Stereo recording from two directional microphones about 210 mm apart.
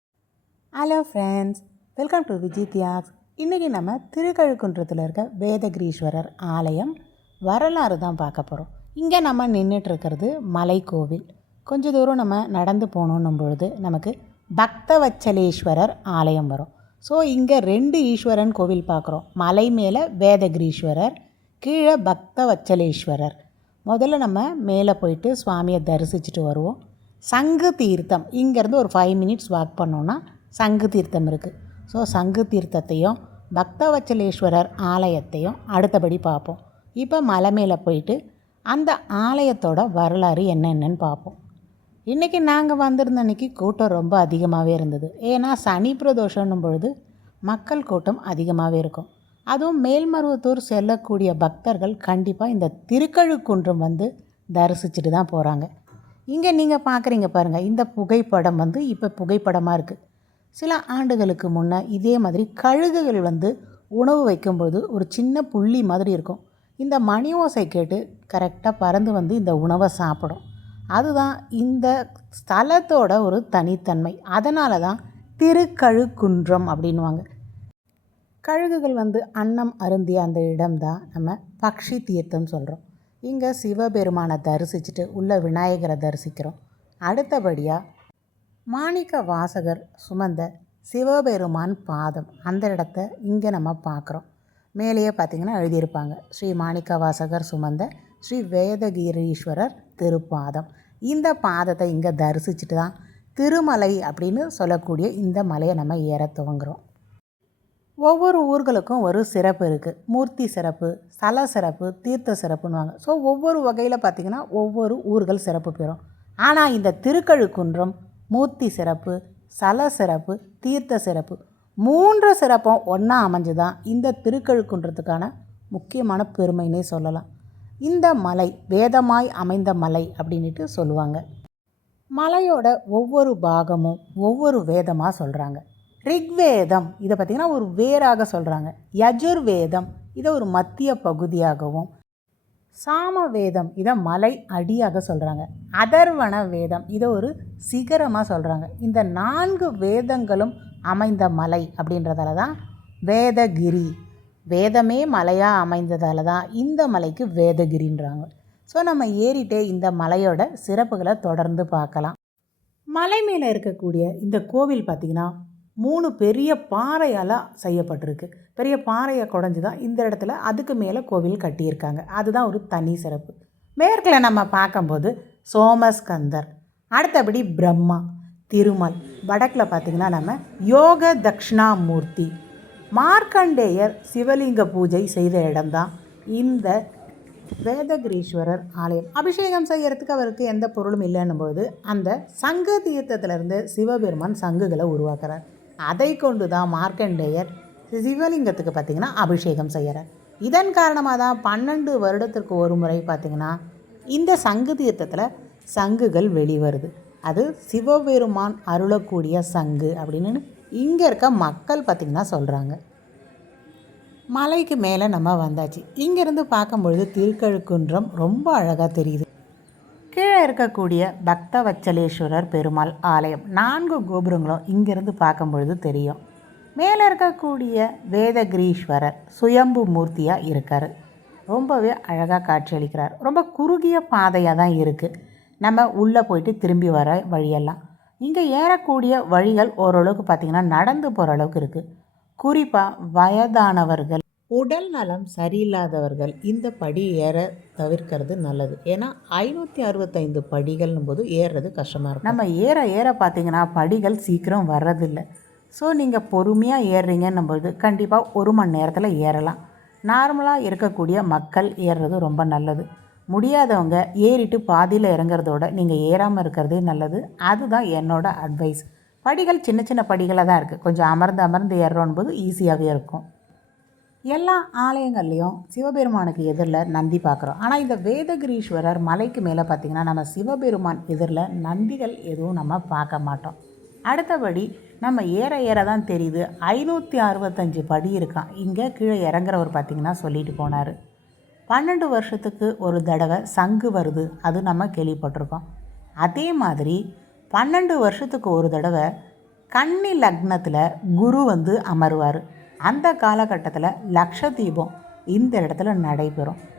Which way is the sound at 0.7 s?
15° left (ahead or behind).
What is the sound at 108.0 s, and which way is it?
Speech, 15° left (ahead or behind).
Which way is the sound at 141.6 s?
5° left (ahead or behind).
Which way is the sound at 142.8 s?
10° left (ahead or behind).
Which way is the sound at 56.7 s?
5° right (ahead or behind).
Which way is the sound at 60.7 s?
Centre (ahead or behind).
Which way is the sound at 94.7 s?
15° left (ahead or behind).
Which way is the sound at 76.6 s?
5° right (ahead or behind).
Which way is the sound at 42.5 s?
20° left (ahead or behind).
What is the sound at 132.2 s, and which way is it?
Speech, 25° left (ahead or behind).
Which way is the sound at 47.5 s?
20° left (ahead or behind).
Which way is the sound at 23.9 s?
20° left (ahead or behind).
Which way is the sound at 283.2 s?
Centre (ahead or behind).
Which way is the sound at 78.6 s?
10° left (ahead or behind).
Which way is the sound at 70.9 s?
15° left (ahead or behind).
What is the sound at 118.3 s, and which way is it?
Speech, 10° left (ahead or behind).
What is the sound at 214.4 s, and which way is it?
A woman's voice, 15° left (ahead or behind).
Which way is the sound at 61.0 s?
15° left (ahead or behind).